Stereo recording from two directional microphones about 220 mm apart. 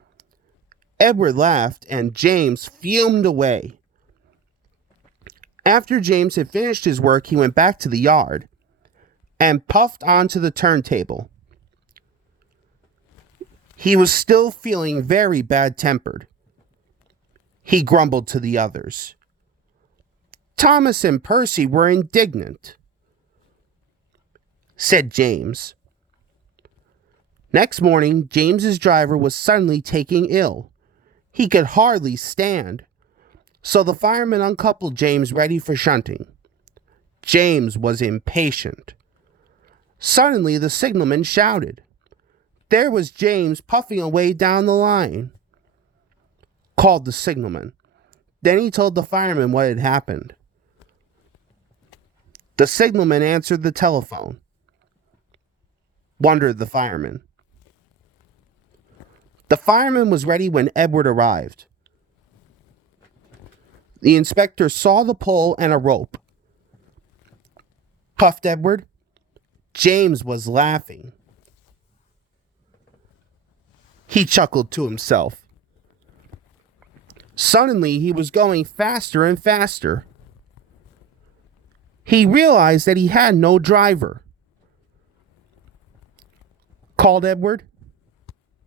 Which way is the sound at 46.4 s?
45° right (ahead or behind).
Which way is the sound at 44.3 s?
40° right (ahead or behind).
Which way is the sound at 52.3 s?
40° right (ahead or behind).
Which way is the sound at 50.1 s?
50° right (ahead or behind).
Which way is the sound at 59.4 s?
40° right (ahead or behind).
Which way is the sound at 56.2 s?
40° right (ahead or behind).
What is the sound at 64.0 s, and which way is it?
Speech, 45° right (ahead or behind).